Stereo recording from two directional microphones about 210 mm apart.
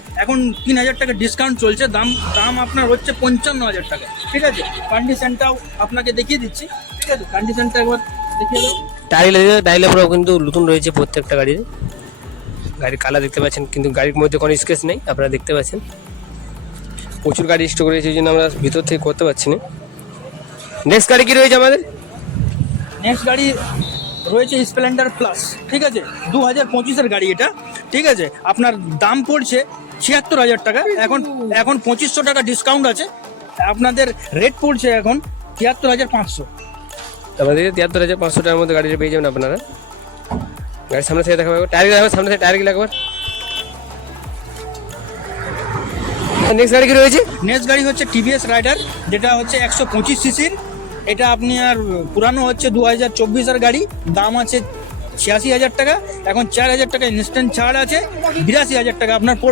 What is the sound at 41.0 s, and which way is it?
Speech, 55° left (ahead or behind).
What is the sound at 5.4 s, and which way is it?
A man's voice, 60° left (ahead or behind).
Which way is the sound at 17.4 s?
50° left (ahead or behind).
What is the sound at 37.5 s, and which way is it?
Speech, 50° left (ahead or behind).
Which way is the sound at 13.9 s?
45° left (ahead or behind).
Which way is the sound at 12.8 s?
50° left (ahead or behind).